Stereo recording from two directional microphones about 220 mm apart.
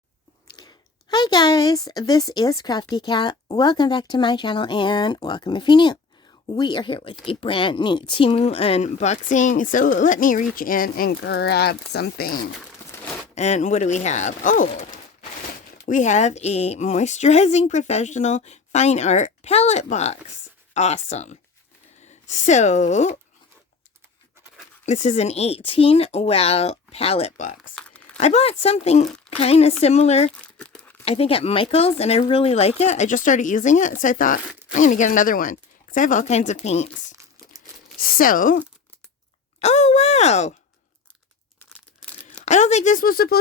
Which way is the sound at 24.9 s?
30° left (ahead or behind).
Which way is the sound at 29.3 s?
30° left (ahead or behind).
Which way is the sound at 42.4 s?
30° left (ahead or behind).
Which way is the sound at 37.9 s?
40° left (ahead or behind).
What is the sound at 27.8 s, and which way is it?
Crumpling, 5° left (ahead or behind).